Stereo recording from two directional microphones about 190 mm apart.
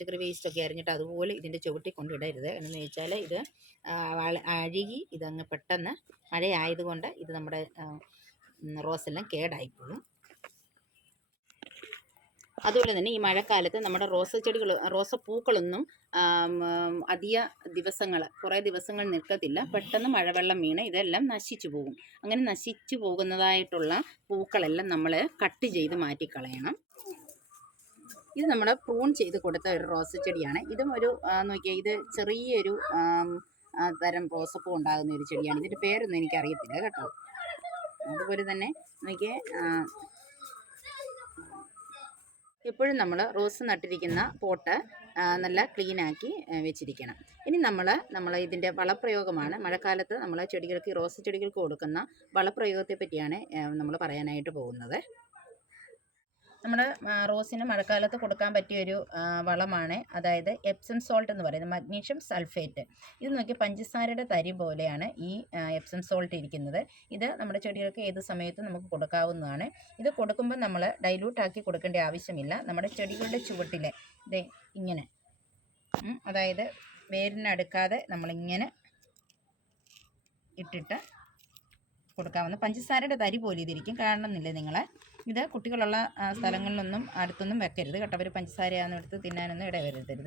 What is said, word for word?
പച്ചക്കറി വേസ്റ്റൊക്കെ അരിഞ്ഞിട്ട് അതുപോലെ ഇതിൻ്റെ ചുവട്ടിൽ കൊണ്ടിടരുത്. എന്ന് വെച്ചാൽ ഇത് അഴുകി ഇതങ്ങ് പെട്ടെന്ന് മഴയായതുകൊണ്ട് ഇത് നമ്മുടെ റോസെല്ലാം കേടായിപ്പോകും. അതുപോലെ തന്നെ ഈ മഴക്കാലത്ത് നമ്മുടെ റോസ ചെടികൾ റോസപ്പൂക്കളൊന്നും അധിക ദിവസങ്ങൾ കുറേ ദിവസങ്ങൾ നിൽക്കത്തില്ല. പെട്ടെന്ന് മഴവെള്ളം വീണ് ഇതെല്ലാം നശിച്ചു പോകും. അങ്ങനെ നശിച്ചു പോകുന്നതായിട്ടുള്ള പൂക്കളെല്ലാം നമ്മൾ കട്ട് ചെയ്ത് മാറ്റിക്കളയണം. ഇത് നമ്മൾ പ്രൂൺ ചെയ്ത് കൊടുത്ത ഒരു റോസ ചെടിയാണ്. ഇതും ഒരു നോക്കിയാൽ ഇത് ചെറിയൊരു തരം റോസപ്പൂ ഉണ്ടാകുന്ന ഒരു ചെടിയാണ്. ഇതിൻ്റെ പേരൊന്നും എനിക്കറിയത്തില്ല കേട്ടോ. അതുപോലെ തന്നെ നോക്കിയേ, എപ്പോഴും നമ്മൾ റോസ് നട്ടിരിക്കുന്ന പോട്ട് നല്ല ക്ലീനാക്കി വെച്ചിരിക്കണം. ഇനി നമ്മൾ നമ്മൾ ഇതിൻ്റെ വളപ്രയോഗമാണ്. മഴക്കാലത്ത് നമ്മൾ ചെടികൾക്ക് റോസ് ചെടികൾക്ക് കൊടുക്കുന്ന വളപ്രയോഗത്തെ പറ്റിയാണ് നമ്മൾ പറയാനായിട്ട് പോകുന്നത്. നമ്മുടെ റോസിന് മഴക്കാലത്ത് കൊടുക്കാൻ പറ്റിയൊരു വളമാണ്, അതായത് എപ്സം സോൾട്ട് എന്ന് പറയുന്നത്, മഗ്നീഷ്യം സൾഫേറ്റ്. ഇത് നോക്കി പഞ്ചസാരയുടെ തരി പോലെയാണ് ഈ എപ്സം സോൾട്ട് ഇരിക്കുന്നത്. ഇത് നമ്മുടെ ചെടികൾക്ക് ഏത് സമയത്തും നമുക്ക് കൊടുക്കാവുന്നതാണ്. ഇത് കൊടുക്കുമ്പോൾ നമ്മൾ ഡൈല്യൂട്ടാക്കി കൊടുക്കേണ്ട ആവശ്യമില്ല. നമ്മുടെ ചെടികളുടെ ചുവട്ടിൽ ഇതേ ഇങ്ങനെ, അതായത് വേരിനടുക്കാതെ നമ്മളിങ്ങനെ ഇട്ടിട്ട് കൊടുക്കാവുന്ന പഞ്ചസാരയുടെ തരി പോലെ ഇതിരിക്കും. കാണണമെന്നില്ലേ നിങ്ങൾ? ഇത് കുട്ടികളുള്ള സ്ഥലങ്ങളിലൊന്നും അടുത്തൊന്നും വെക്കരുത് കേട്ടോ. അവർ പഞ്ചസാരയാണെന്ന് എടുത്ത് തിന്നാനൊന്നും ഇടവരുത്തരുത്.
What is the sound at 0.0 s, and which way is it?
Speech, 40° right (ahead or behind).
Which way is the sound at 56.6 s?
55° right (ahead or behind).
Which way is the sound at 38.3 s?
55° right (ahead or behind).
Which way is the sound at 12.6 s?
35° right (ahead or behind).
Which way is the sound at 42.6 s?
55° right (ahead or behind).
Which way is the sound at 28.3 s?
55° right (ahead or behind).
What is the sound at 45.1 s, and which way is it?
Speech, 55° right (ahead or behind).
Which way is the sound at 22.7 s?
55° right (ahead or behind).